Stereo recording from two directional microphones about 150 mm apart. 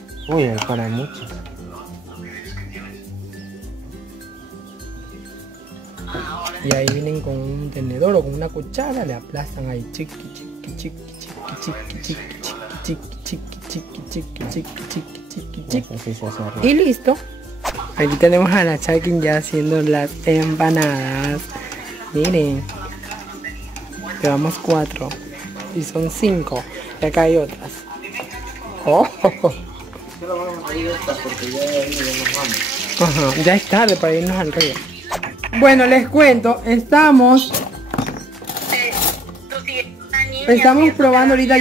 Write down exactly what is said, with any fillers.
Uy, para mucho. Y ahí vienen con un tenedor o con una cuchara, le aplastan ahí chiqui chiqui chiqui chiqui chiqui chiqui chiqui chiqui chiqui chiqui chiqui chiqui chiqui y listo. Aquí tenemos a la Chakin ya haciendo las empanadas. Miren, llevamos cuatro y son cinco. Y acá hay otras. Oh. Ajá, ya es tarde para irnos al río. Bueno, les cuento, estamos, estamos probando ahorita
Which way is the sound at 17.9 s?
20° left (ahead or behind).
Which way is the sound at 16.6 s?
45° right (ahead or behind).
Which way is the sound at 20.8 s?
10° left (ahead or behind).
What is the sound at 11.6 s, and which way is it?
Speech, 50° right (ahead or behind).